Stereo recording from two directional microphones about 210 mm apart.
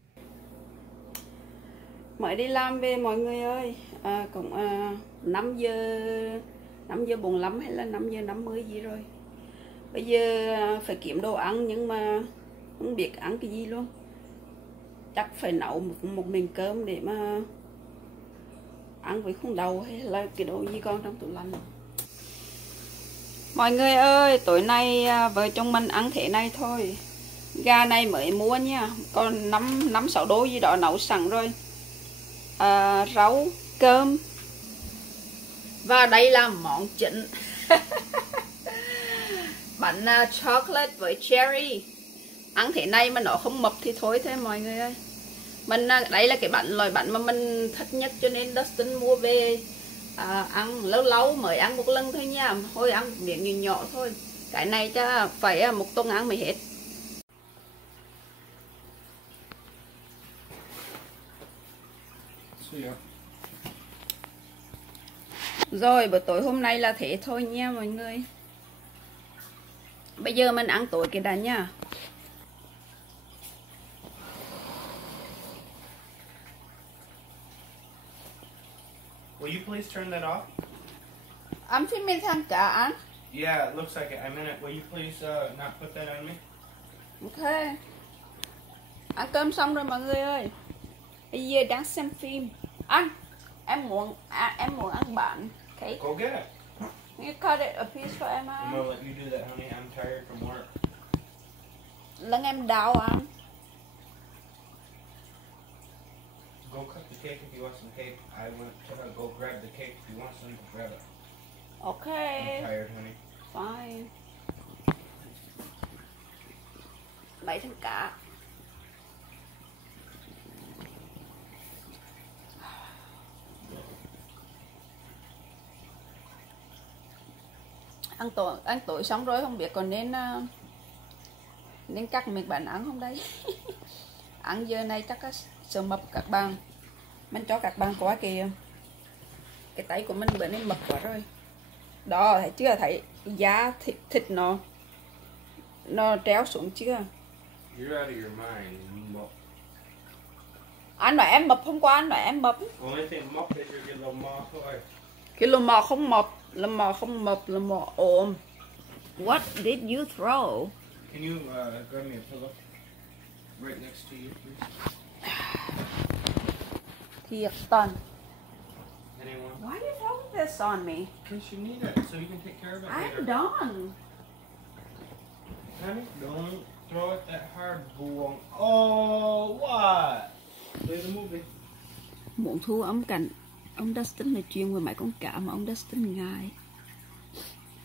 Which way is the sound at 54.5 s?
5° left (ahead or behind).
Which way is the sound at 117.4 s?
10° left (ahead or behind).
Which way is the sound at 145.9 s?
20° right (ahead or behind).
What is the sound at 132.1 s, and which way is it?
Speech, 5° right (ahead or behind).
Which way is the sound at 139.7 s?
15° right (ahead or behind).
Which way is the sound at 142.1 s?
20° right (ahead or behind).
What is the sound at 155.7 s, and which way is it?
A woman's voice, 5° right (ahead or behind).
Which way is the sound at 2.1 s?
5° left (ahead or behind).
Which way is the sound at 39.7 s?
10° left (ahead or behind).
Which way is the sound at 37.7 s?
10° left (ahead or behind).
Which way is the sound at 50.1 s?
10° left (ahead or behind).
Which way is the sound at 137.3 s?
15° right (ahead or behind).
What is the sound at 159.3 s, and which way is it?
A woman's voice, 5° right (ahead or behind).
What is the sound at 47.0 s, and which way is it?
Speech, 5° left (ahead or behind).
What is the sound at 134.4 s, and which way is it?
Speech, 10° right (ahead or behind).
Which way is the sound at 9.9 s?
Centre (ahead or behind).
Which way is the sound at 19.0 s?
5° right (ahead or behind).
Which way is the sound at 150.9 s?
20° right (ahead or behind).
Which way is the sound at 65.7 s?
Centre (ahead or behind).